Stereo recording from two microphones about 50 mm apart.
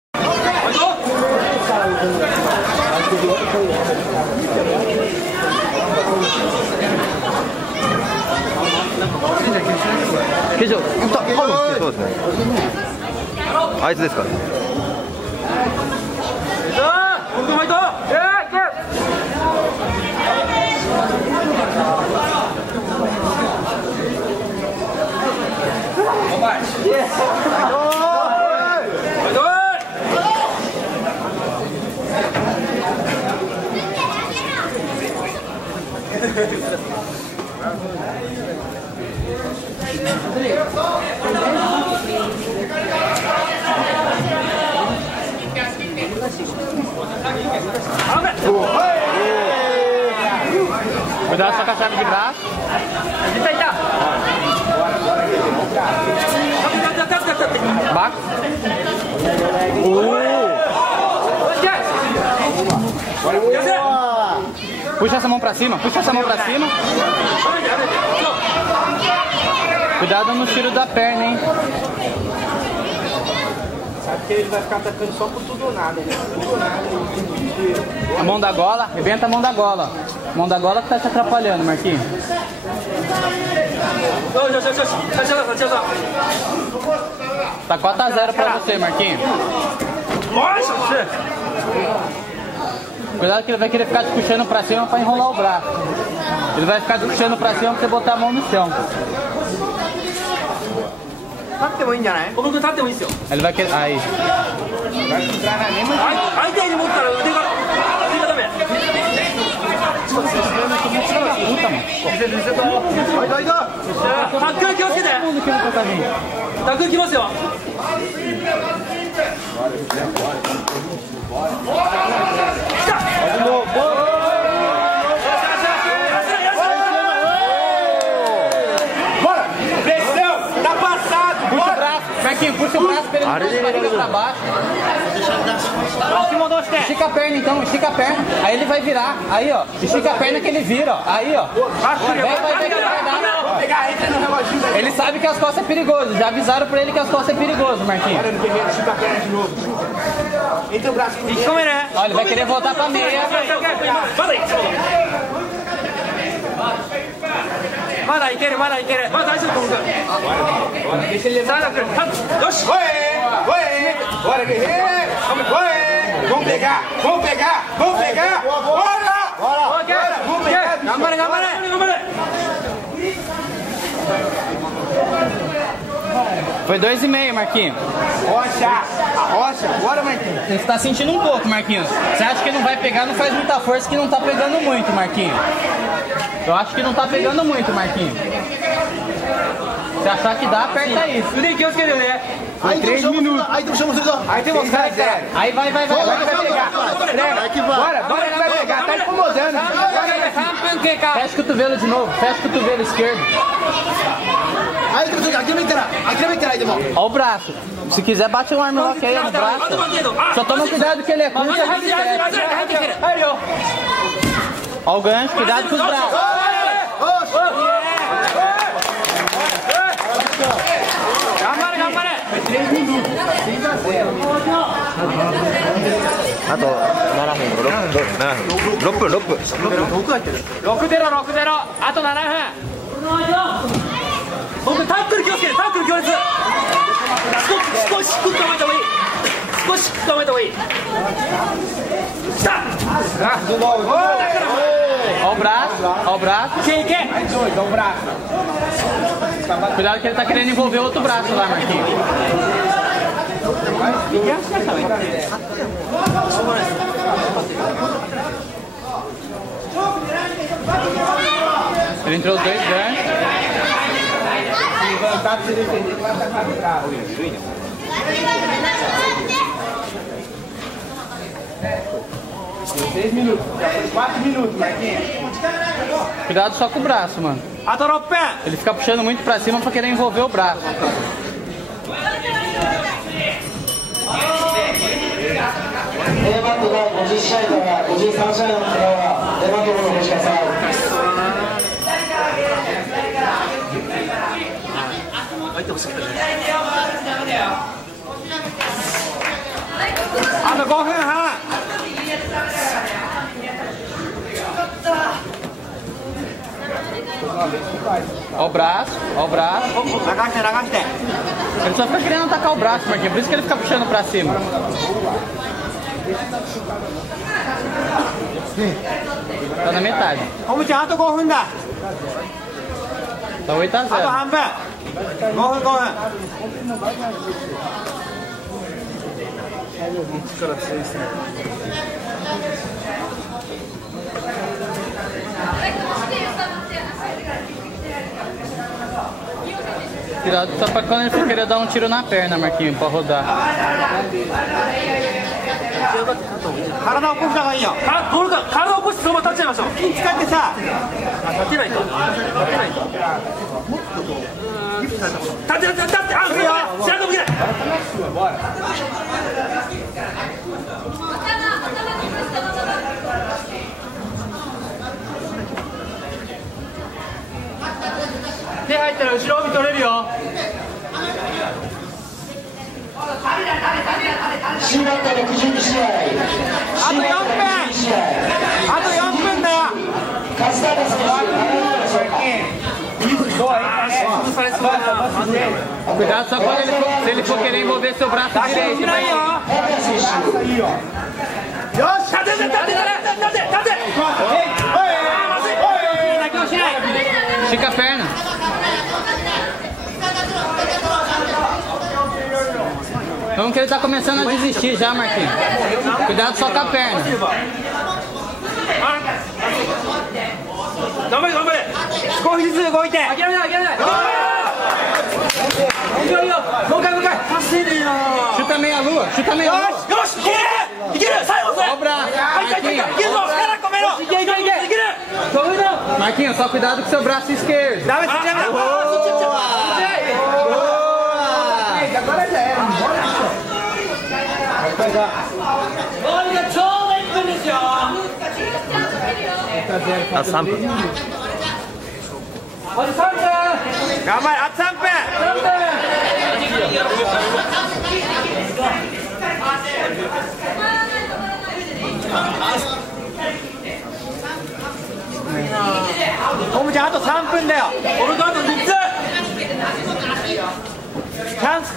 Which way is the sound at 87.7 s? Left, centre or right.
Right.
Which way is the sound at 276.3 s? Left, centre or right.
Right.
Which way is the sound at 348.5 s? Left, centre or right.
Left.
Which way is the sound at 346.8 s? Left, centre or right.
Centre.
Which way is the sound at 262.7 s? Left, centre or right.
Right.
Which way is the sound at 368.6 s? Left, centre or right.
Left.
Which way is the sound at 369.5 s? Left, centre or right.
Left.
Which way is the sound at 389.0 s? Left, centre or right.
Left.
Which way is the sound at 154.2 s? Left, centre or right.
Left.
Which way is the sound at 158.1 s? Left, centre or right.
Left.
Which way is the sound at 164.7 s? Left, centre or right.
Right.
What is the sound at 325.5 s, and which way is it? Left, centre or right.
A man's voice, left.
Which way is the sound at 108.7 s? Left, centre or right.
Right.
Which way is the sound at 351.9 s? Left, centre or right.
Centre.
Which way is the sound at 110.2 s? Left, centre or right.
Right.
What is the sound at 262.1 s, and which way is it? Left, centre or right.
Speech, right.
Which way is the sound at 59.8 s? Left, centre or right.
Left.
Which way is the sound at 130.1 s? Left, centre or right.
Right.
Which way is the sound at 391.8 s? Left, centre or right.
Left.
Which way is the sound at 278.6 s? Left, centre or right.
Right.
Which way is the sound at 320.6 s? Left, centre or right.
Left.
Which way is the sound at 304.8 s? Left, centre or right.
Right.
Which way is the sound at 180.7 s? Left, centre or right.
Centre.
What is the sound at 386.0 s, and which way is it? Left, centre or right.
A man's voice, right.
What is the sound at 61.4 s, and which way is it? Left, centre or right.
Chatter, left.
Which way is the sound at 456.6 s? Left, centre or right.
Centre.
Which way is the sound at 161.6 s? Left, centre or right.
Left.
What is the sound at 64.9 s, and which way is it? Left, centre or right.
Speech, right.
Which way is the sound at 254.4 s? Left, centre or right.
Left.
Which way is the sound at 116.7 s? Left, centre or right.
Left.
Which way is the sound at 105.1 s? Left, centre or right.
Right.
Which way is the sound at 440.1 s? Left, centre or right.
Right.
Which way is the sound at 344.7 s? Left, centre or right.
Centre.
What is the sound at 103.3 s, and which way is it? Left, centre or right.
Speech, right.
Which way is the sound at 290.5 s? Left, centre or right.
Left.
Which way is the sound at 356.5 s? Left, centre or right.
Left.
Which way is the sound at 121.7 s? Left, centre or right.
Right.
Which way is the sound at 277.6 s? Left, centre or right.
Centre.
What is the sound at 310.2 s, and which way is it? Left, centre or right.
Speech, left.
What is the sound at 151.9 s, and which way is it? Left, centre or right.
A man's voice, right.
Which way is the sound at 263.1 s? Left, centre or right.
Centre.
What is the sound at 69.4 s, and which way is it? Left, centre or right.
Chatter, right.